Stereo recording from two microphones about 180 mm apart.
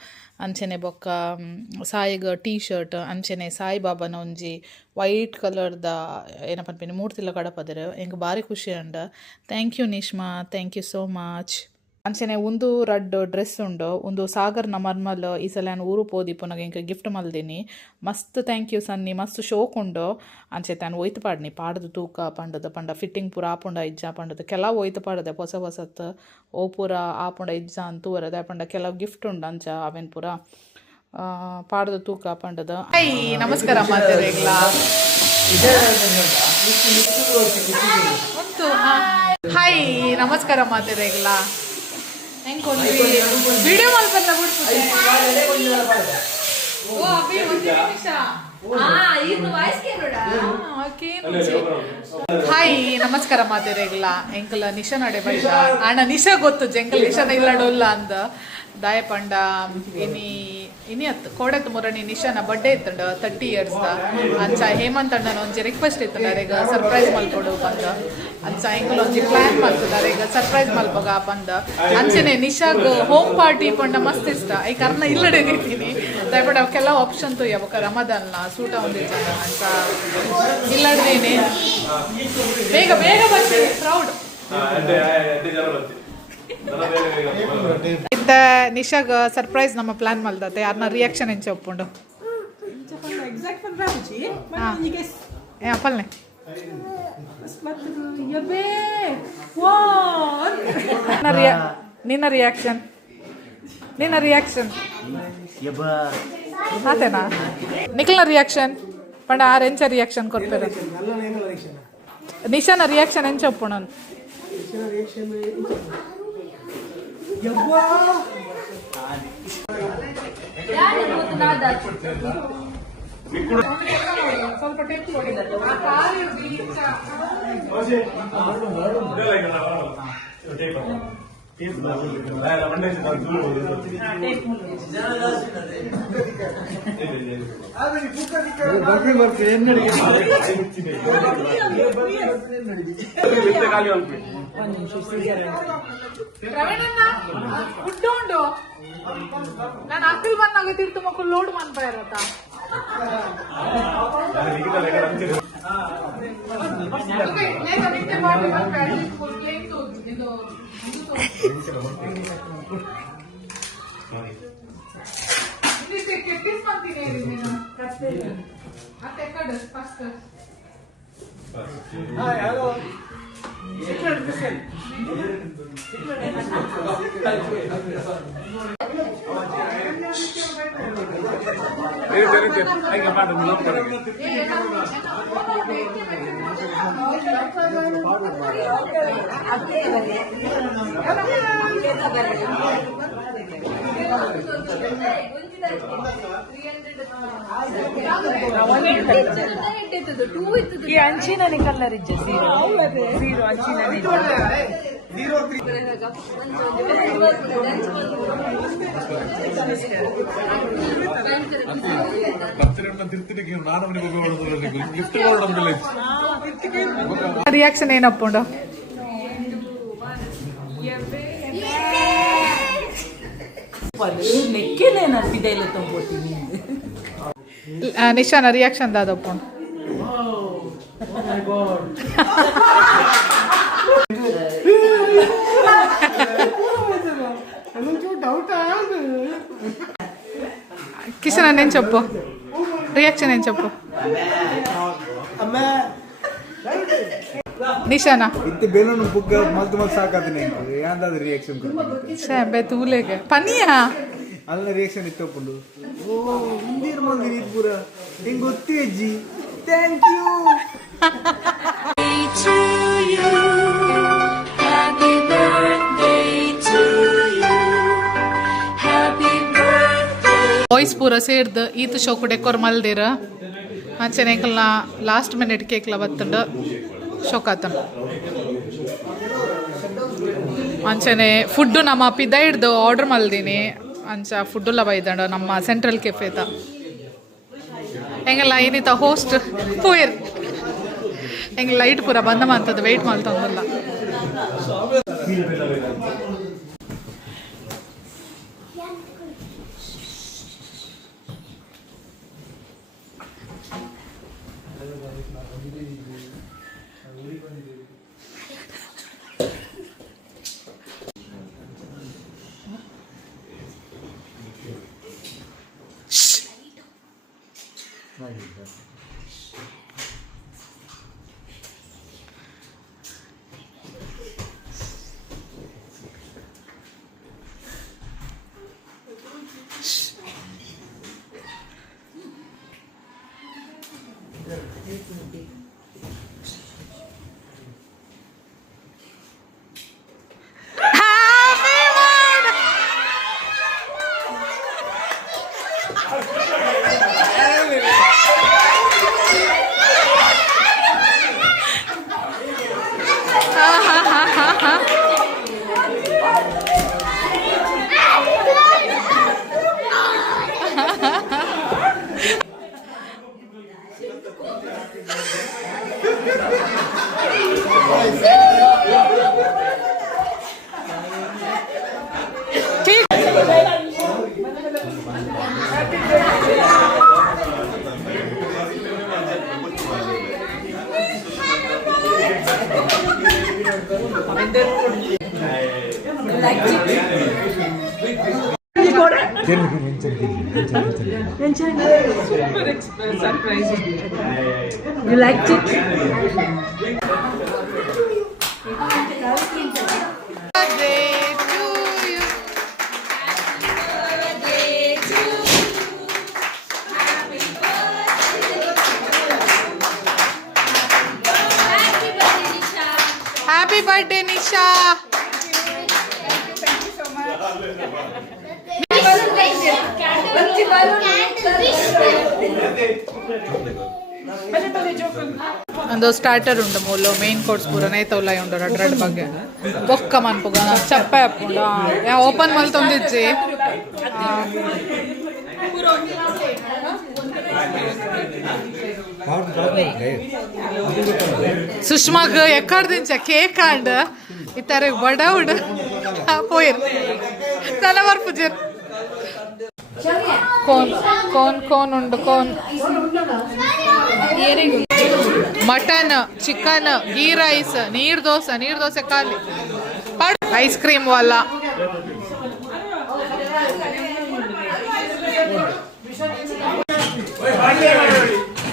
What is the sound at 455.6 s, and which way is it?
A woman's voice, centre (ahead or behind).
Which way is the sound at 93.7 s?
15° left (ahead or behind).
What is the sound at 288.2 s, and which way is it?
Speech, 5° left (ahead or behind).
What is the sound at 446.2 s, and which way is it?
A woman's voice, centre (ahead or behind).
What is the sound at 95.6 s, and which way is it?
A woman's voice, 5° left (ahead or behind).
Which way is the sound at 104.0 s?
10° left (ahead or behind).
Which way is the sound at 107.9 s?
Centre (ahead or behind).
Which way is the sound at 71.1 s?
5° right (ahead or behind).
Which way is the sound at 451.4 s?
5° left (ahead or behind).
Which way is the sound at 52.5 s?
5° right (ahead or behind).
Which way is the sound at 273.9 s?
5° right (ahead or behind).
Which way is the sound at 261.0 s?
5° right (ahead or behind).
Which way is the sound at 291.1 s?
Centre (ahead or behind).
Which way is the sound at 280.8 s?
10° left (ahead or behind).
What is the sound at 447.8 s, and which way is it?
A woman's voice, centre (ahead or behind).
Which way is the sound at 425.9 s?
Centre (ahead or behind).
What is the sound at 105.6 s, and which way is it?
Speech, 20° left (ahead or behind).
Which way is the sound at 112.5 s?
5° left (ahead or behind).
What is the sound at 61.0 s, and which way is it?
A woman's voice, 5° right (ahead or behind).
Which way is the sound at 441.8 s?
Centre (ahead or behind).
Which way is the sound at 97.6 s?
15° left (ahead or behind).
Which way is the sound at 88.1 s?
Centre (ahead or behind).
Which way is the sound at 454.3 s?
40° left (ahead or behind).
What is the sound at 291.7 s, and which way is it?
Speech, 10° left (ahead or behind).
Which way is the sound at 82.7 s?
10° right (ahead or behind).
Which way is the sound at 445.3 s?
5° left (ahead or behind).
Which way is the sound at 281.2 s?
5° left (ahead or behind).